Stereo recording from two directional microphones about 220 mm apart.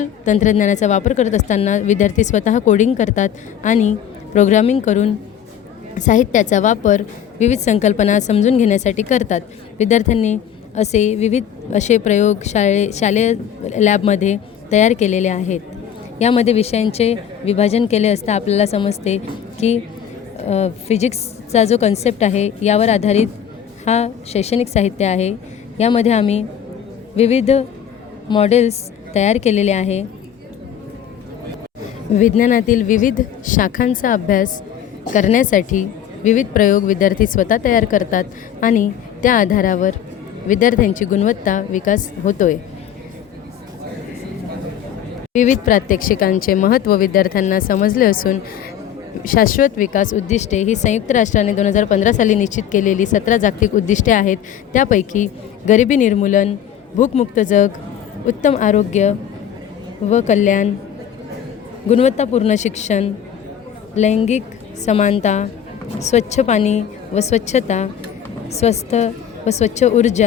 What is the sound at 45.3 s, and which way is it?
A woman's voice, 35° left (ahead or behind).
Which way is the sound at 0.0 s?
35° left (ahead or behind).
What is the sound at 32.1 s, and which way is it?
A woman's voice, 35° left (ahead or behind).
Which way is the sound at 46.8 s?
40° left (ahead or behind).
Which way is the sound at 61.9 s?
30° left (ahead or behind).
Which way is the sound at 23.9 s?
30° left (ahead or behind).